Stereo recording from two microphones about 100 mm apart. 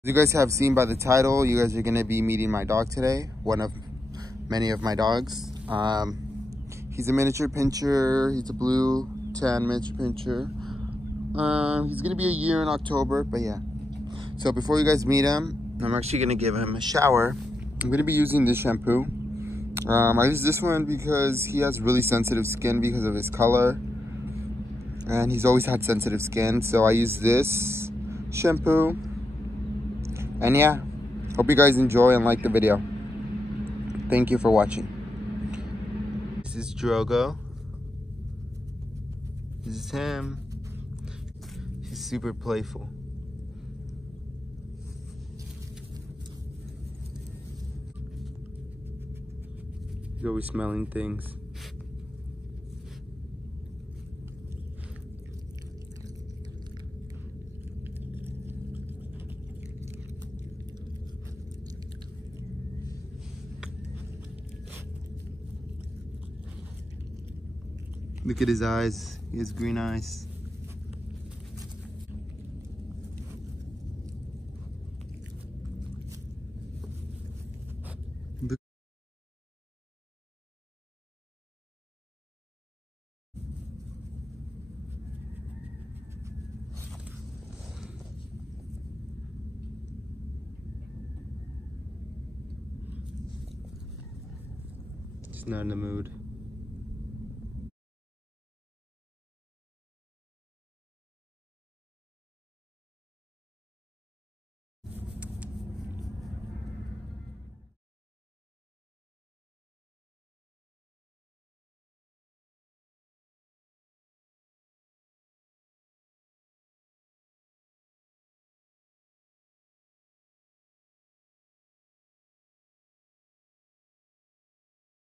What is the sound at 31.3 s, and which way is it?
Speech, 25° right (ahead or behind).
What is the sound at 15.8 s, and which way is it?
Speech, 90° right.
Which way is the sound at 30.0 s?
25° right (ahead or behind).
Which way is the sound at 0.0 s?
25° right (ahead or behind).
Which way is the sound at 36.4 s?
5° right (ahead or behind).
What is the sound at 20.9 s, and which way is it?
Speech, 25° right (ahead or behind).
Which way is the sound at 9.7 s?
10° left (ahead or behind).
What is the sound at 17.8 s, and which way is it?
Speech, 15° right (ahead or behind).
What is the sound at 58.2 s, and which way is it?
Chewing, 20° right (ahead or behind).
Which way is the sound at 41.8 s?
Centre (ahead or behind).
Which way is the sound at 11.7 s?
15° right (ahead or behind).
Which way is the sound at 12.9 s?
35° right (ahead or behind).